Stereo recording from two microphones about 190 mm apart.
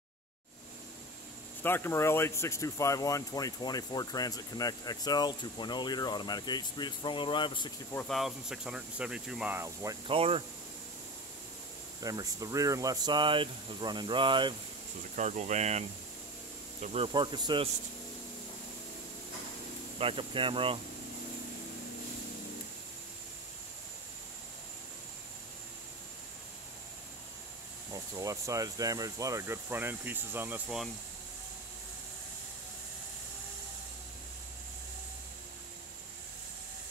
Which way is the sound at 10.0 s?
30° right (ahead or behind).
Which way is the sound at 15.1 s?
40° right (ahead or behind).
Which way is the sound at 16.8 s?
30° right (ahead or behind).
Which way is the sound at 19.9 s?
30° right (ahead or behind).